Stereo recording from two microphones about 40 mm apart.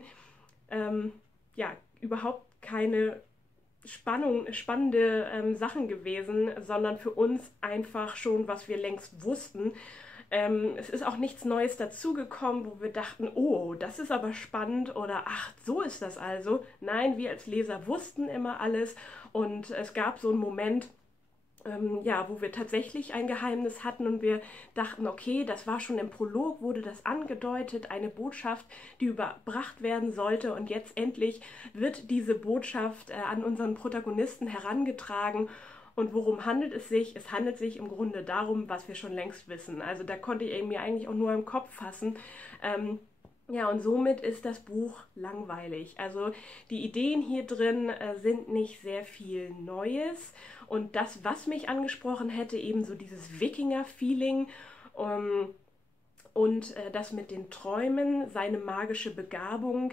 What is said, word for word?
ähm, ja, überhaupt keine Spannung, spannende ähm, Sachen gewesen, sondern für uns einfach schon, was wir längst wussten. Ähm, es ist auch nichts Neues dazugekommen, wo wir dachten, oh, das ist aber spannend oder ach, so ist das also. Nein, wir als Leser wussten immer alles und es gab so einen Moment, ähm, ja, wo wir tatsächlich ein Geheimnis hatten und wir dachten, okay, das war schon im Prolog, wurde das angedeutet, eine Botschaft, die überbracht werden sollte und jetzt endlich wird diese Botschaft äh, an unseren Protagonisten herangetragen. Und worum handelt es sich? Es handelt sich im Grunde darum, was wir schon längst wissen. Also da konnte ich mir eigentlich auch nur im Kopf fassen. Ähm, ja, und somit ist das Buch langweilig. Also die Ideen hier drin äh, sind nicht sehr viel Neues. Und das, was mich angesprochen hätte, eben so dieses Wikinger-Feeling ähm, und äh, das mit den Träumen, seine magische Begabung,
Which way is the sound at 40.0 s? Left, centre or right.
Left.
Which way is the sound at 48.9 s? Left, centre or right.
Left.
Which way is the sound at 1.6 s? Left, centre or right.
Left.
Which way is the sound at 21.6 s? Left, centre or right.
Left.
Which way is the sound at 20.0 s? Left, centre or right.
Left.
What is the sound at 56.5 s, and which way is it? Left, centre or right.
Speech, left.